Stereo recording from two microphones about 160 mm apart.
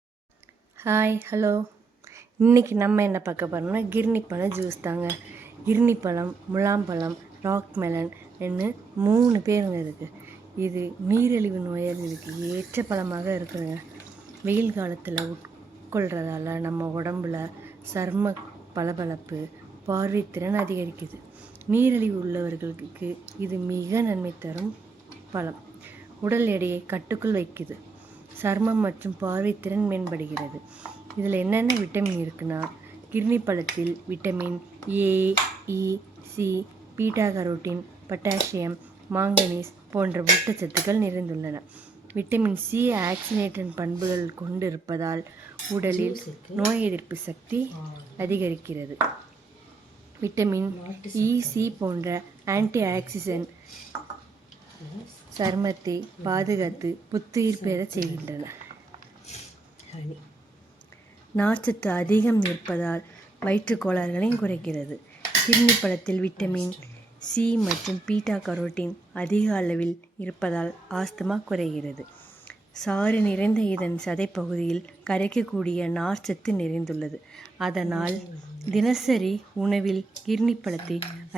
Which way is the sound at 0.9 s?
15° right (ahead or behind).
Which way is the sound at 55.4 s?
25° right (ahead or behind).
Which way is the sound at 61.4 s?
10° left (ahead or behind).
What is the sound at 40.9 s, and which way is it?
Speech, 15° right (ahead or behind).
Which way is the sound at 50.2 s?
15° right (ahead or behind).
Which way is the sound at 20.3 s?
15° right (ahead or behind).